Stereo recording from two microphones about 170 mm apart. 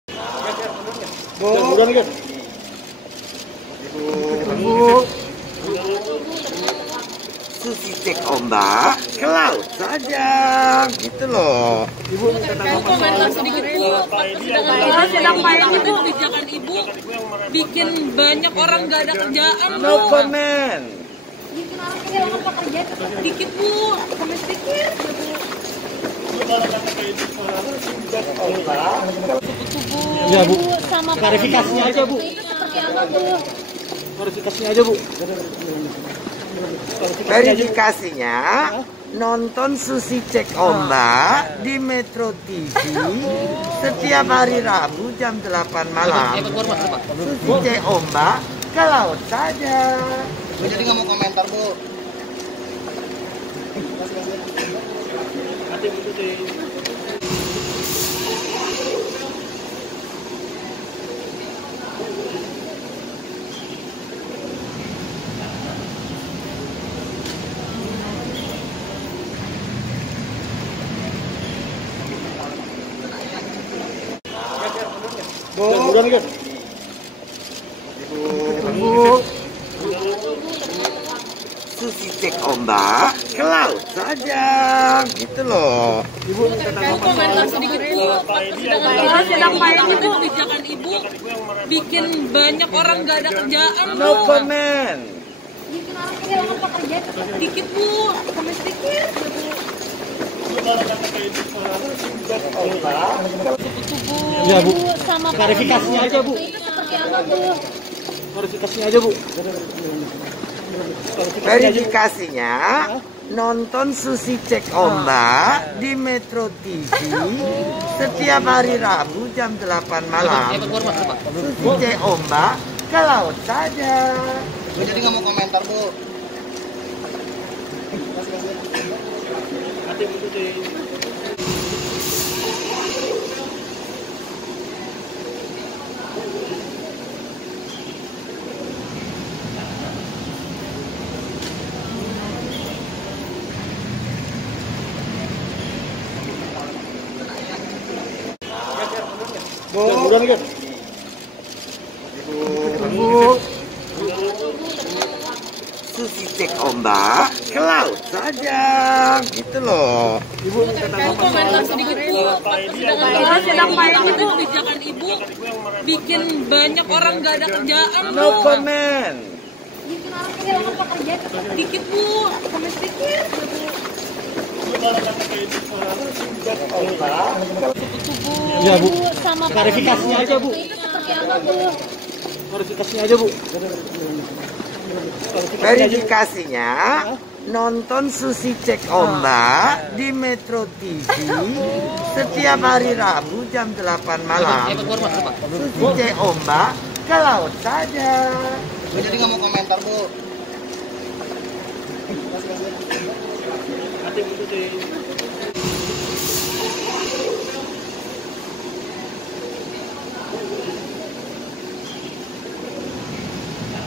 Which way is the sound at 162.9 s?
65° left (ahead or behind).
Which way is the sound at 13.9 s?
70° left (ahead or behind).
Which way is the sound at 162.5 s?
50° left (ahead or behind).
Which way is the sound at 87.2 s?
75° left (ahead or behind).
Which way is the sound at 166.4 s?
65° left (ahead or behind).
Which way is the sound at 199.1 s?
65° right (ahead or behind).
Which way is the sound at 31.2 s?
50° left (ahead or behind).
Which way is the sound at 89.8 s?
75° left (ahead or behind).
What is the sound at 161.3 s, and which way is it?
Speech, 80° left.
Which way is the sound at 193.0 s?
15° left (ahead or behind).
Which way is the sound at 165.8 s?
70° left (ahead or behind).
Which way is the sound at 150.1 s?
50° left (ahead or behind).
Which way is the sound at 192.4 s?
Centre (ahead or behind).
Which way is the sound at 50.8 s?
65° right (ahead or behind).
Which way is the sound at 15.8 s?
75° left (ahead or behind).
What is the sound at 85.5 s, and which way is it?
A man's voice, 10° left (ahead or behind).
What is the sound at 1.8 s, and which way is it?
Speech, 50° left (ahead or behind).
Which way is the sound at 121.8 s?
10° right (ahead or behind).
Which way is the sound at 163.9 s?
80° left.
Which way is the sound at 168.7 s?
10° left (ahead or behind).